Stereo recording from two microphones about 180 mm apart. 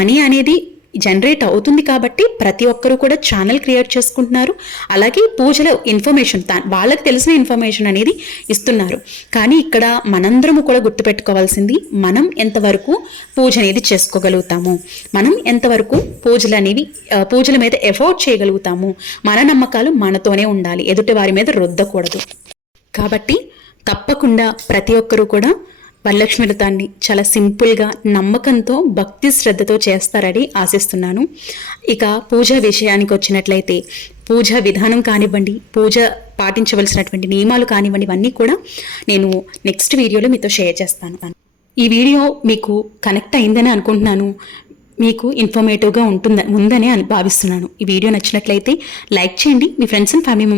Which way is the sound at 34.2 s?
55° left (ahead or behind).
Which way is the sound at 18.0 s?
40° left (ahead or behind).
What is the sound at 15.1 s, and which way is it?
A woman's voice, 50° left (ahead or behind).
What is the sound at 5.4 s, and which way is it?
A woman's voice, 40° left (ahead or behind).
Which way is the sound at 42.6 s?
45° left (ahead or behind).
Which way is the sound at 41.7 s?
60° left (ahead or behind).